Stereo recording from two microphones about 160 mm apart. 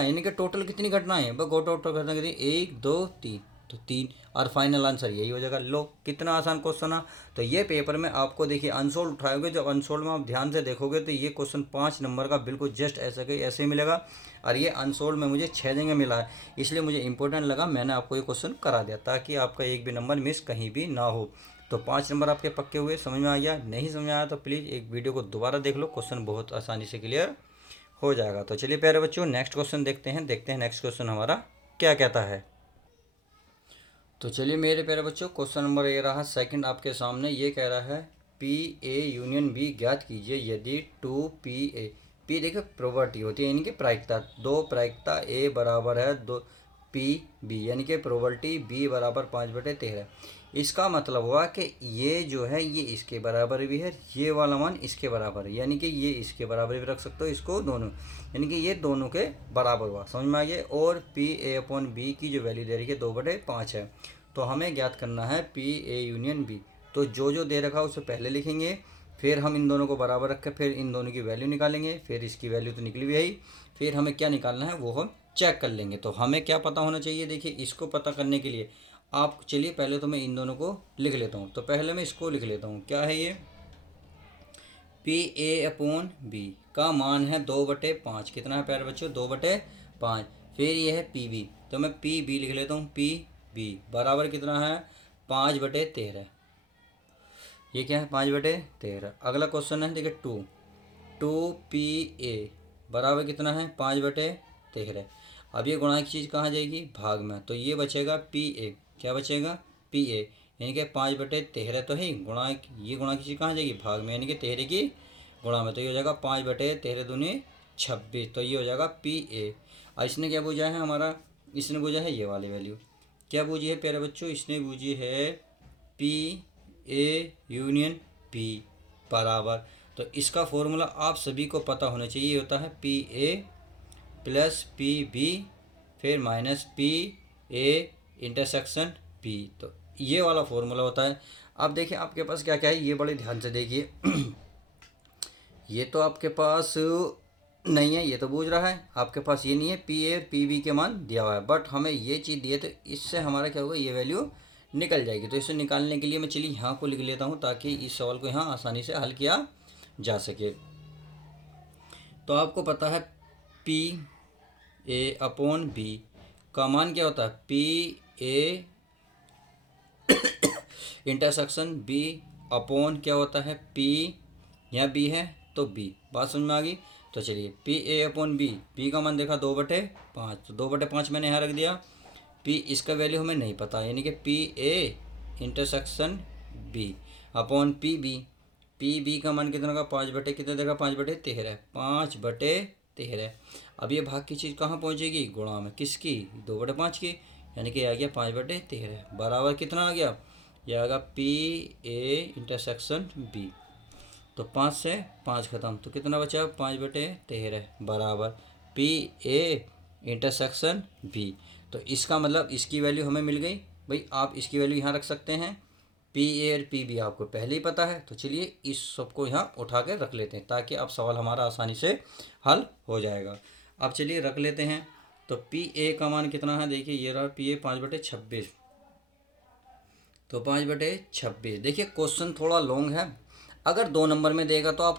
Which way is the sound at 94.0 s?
40° right (ahead or behind).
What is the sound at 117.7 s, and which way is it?
Speech, 40° right (ahead or behind).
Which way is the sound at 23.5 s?
15° right (ahead or behind).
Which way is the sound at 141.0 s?
30° right (ahead or behind).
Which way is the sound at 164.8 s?
45° right (ahead or behind).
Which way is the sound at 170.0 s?
30° right (ahead or behind).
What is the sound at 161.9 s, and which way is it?
Speech, 45° right (ahead or behind).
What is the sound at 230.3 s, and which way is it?
Speech, 60° right (ahead or behind).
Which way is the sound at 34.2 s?
25° right (ahead or behind).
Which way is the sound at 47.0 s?
20° right (ahead or behind).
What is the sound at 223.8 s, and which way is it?
Speech, 60° right (ahead or behind).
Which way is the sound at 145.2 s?
25° right (ahead or behind).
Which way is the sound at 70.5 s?
20° right (ahead or behind).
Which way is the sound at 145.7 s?
25° right (ahead or behind).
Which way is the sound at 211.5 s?
30° right (ahead or behind).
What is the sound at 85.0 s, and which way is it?
Speech, 50° right (ahead or behind).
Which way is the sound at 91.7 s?
45° right (ahead or behind).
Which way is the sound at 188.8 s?
35° right (ahead or behind).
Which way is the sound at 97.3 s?
30° right (ahead or behind).